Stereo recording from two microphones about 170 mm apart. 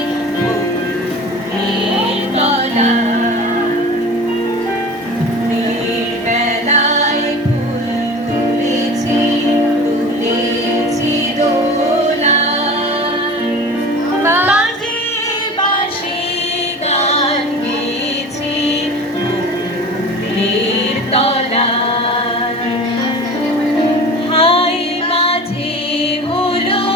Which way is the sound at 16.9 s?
40° left (ahead or behind).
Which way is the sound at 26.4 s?
35° left (ahead or behind).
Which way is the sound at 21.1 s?
40° left (ahead or behind).